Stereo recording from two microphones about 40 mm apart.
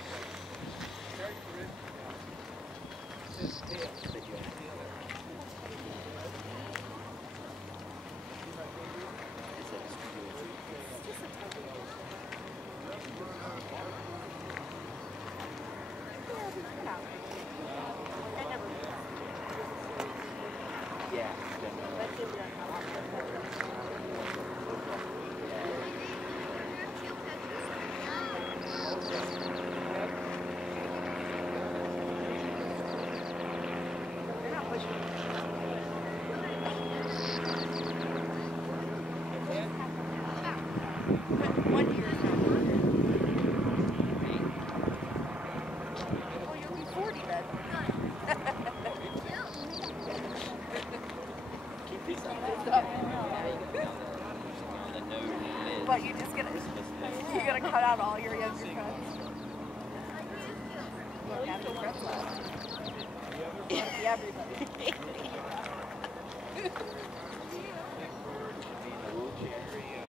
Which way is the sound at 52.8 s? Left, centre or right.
Centre.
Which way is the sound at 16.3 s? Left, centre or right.
Centre.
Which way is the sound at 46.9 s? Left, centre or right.
Centre.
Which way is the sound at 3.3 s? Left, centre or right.
Centre.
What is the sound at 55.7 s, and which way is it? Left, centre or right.
Vehicle, centre.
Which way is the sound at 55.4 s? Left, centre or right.
Centre.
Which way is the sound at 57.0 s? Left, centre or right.
Centre.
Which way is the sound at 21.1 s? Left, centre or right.
Centre.